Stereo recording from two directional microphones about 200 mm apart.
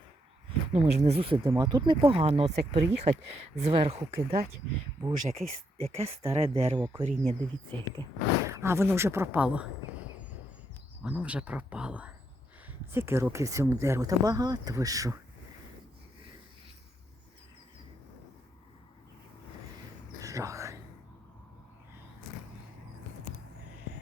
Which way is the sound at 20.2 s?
15° right (ahead or behind).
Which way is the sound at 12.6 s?
10° right (ahead or behind).